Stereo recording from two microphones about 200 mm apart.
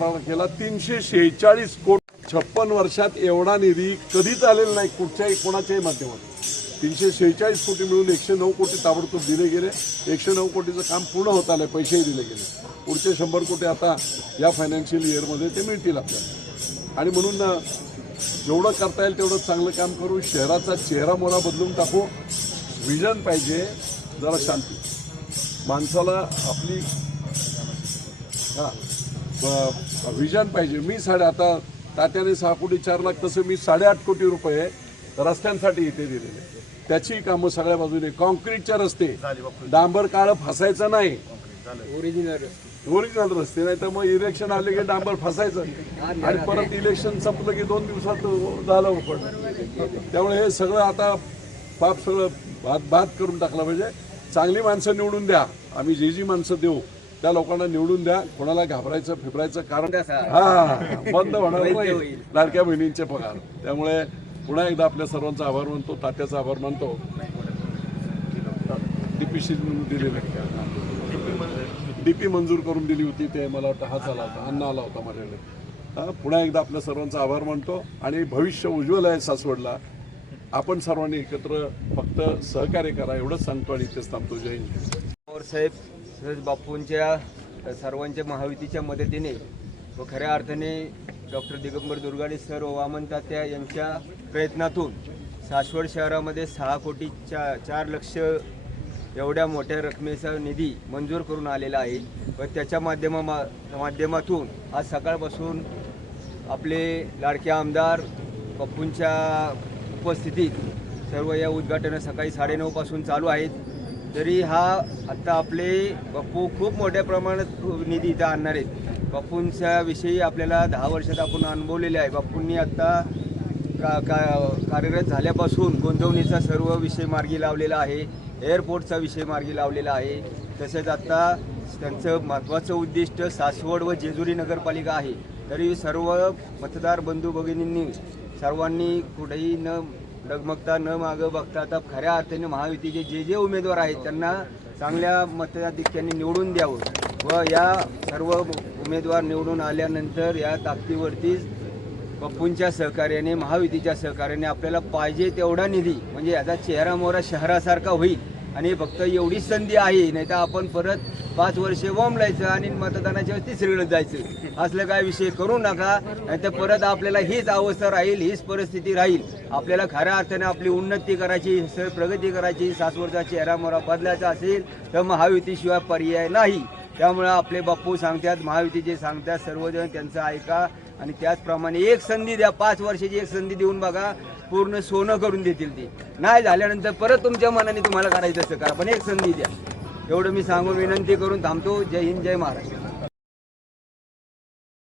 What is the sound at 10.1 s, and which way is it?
A man's voice, 15° left (ahead or behind).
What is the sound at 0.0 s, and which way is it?
A man's voice, 20° left (ahead or behind).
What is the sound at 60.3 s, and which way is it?
Speech, 15° left (ahead or behind).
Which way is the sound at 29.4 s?
15° left (ahead or behind).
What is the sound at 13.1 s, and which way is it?
A man's voice, 15° left (ahead or behind).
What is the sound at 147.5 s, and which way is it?
Speech, 10° right (ahead or behind).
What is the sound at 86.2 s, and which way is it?
A man's voice, 10° left (ahead or behind).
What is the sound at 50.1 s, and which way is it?
A man's voice, 20° left (ahead or behind).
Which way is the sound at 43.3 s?
15° left (ahead or behind).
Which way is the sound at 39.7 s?
20° left (ahead or behind).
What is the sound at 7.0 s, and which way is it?
A man's voice, 15° left (ahead or behind).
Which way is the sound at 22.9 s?
15° left (ahead or behind).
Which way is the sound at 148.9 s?
5° right (ahead or behind).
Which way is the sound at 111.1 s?
Centre (ahead or behind).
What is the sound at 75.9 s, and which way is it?
A man's voice, 15° left (ahead or behind).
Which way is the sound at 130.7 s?
Centre (ahead or behind).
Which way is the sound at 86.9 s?
5° left (ahead or behind).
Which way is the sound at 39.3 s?
5° left (ahead or behind).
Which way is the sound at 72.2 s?
15° left (ahead or behind).